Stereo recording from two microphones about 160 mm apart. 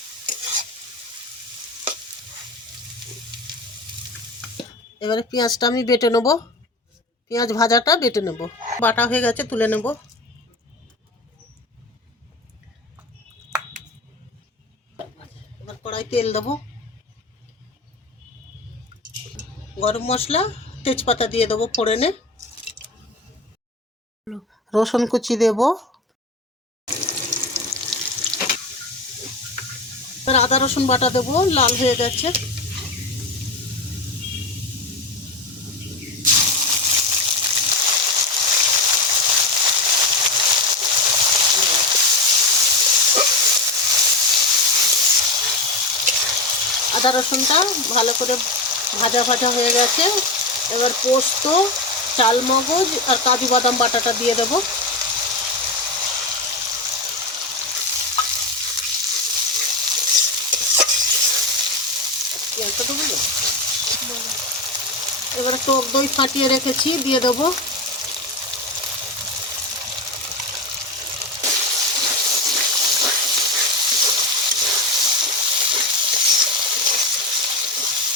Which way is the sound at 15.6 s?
35° left (ahead or behind).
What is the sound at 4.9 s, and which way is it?
Speech, 30° left (ahead or behind).